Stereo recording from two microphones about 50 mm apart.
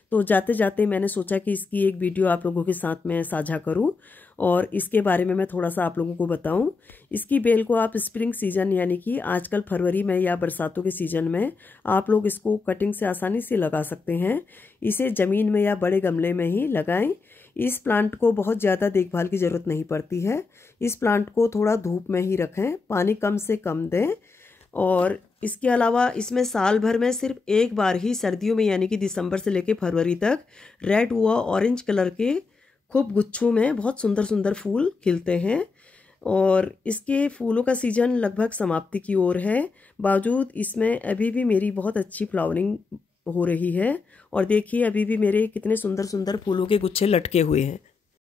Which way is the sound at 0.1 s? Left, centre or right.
Left.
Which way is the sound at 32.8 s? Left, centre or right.
Left.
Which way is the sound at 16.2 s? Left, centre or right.
Left.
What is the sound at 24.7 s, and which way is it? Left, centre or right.
Speech, left.